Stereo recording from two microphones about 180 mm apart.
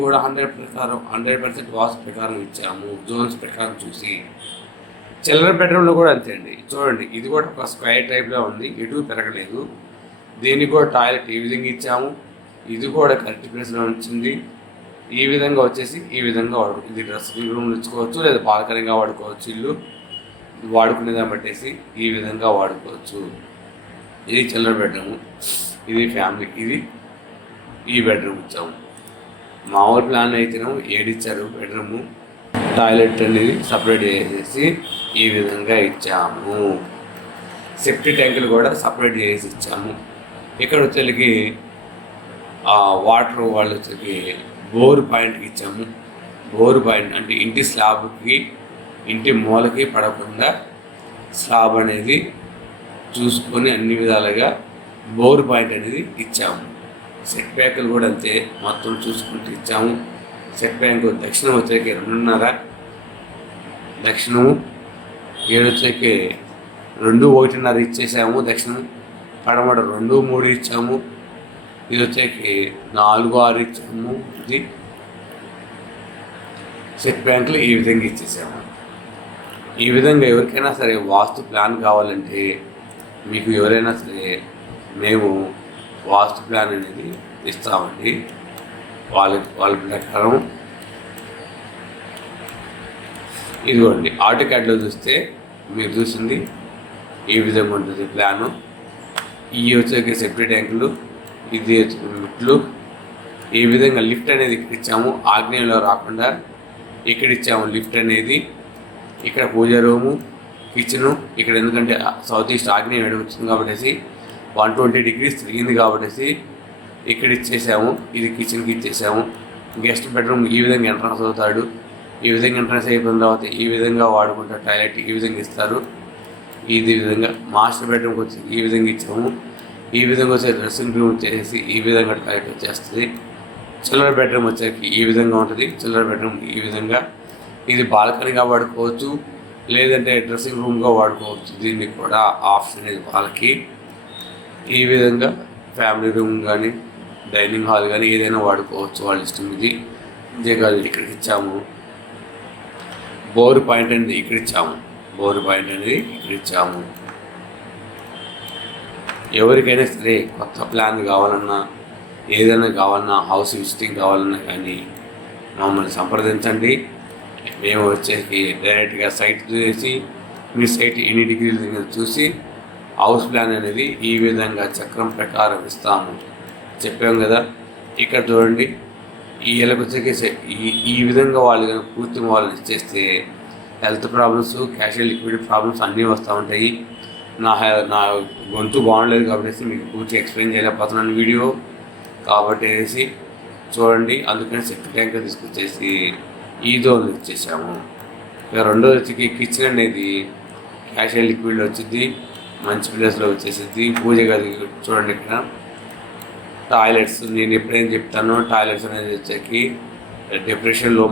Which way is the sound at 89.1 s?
25° right (ahead or behind).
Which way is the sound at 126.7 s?
25° right (ahead or behind).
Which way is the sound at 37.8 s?
40° right (ahead or behind).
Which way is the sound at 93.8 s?
25° right (ahead or behind).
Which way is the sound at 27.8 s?
25° right (ahead or behind).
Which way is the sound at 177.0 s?
25° right (ahead or behind).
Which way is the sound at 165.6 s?
30° right (ahead or behind).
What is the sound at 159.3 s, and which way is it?
Speech, 25° right (ahead or behind).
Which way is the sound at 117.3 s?
25° right (ahead or behind).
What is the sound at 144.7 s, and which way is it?
Speech, 25° right (ahead or behind).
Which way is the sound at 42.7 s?
40° right (ahead or behind).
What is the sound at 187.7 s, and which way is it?
Speech, 30° right (ahead or behind).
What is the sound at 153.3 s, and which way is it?
Speech, 25° right (ahead or behind).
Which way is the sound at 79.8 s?
25° right (ahead or behind).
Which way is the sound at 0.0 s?
30° right (ahead or behind).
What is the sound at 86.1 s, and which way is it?
Speech, 25° right (ahead or behind).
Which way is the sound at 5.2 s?
25° right (ahead or behind).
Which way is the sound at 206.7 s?
30° right (ahead or behind).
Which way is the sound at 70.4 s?
30° right (ahead or behind).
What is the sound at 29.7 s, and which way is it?
Speech, 25° right (ahead or behind).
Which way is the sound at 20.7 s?
25° right (ahead or behind).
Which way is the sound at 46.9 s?
35° right (ahead or behind).